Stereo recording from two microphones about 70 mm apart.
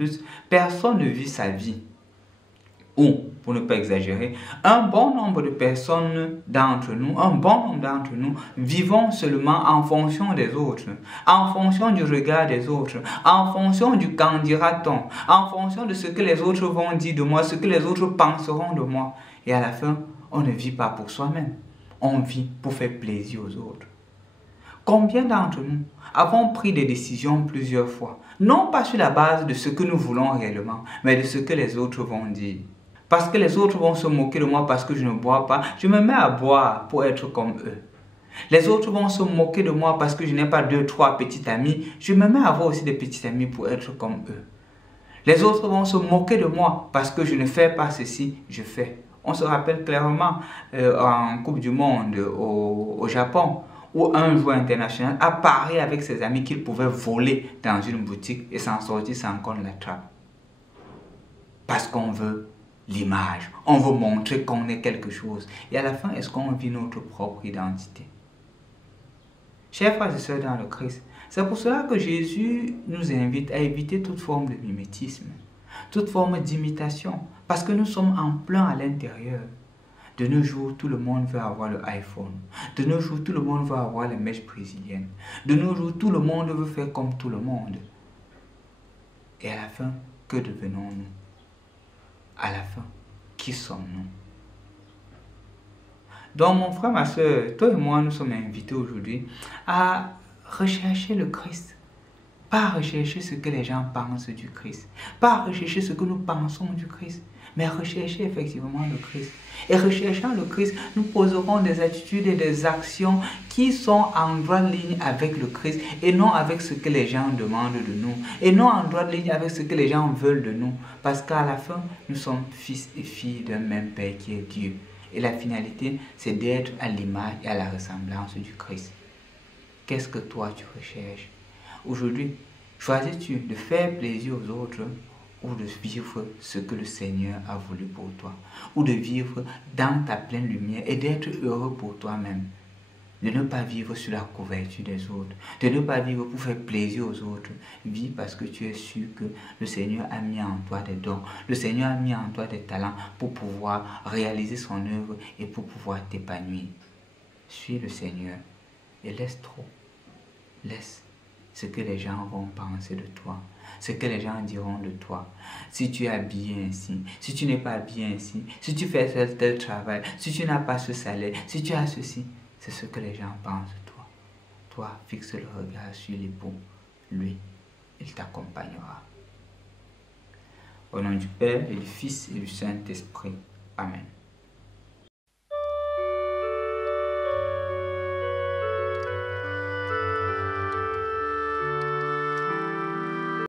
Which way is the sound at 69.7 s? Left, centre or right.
Centre.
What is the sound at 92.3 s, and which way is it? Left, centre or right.
Speech, centre.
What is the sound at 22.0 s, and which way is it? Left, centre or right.
Speech, centre.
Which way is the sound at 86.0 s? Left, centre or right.
Centre.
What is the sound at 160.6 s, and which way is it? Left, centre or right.
Speech, centre.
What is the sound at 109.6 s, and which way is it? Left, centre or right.
A man's voice, centre.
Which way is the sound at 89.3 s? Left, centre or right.
Centre.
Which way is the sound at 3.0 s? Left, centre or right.
Centre.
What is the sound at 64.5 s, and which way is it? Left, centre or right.
A man's voice, centre.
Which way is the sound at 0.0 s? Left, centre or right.
Centre.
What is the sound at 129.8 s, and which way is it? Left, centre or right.
Speech, centre.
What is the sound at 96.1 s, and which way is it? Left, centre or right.
Speech, centre.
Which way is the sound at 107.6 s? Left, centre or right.
Centre.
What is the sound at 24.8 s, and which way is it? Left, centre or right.
Speech, centre.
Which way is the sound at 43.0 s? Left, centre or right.
Centre.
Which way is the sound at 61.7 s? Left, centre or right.
Centre.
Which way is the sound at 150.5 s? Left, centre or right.
Centre.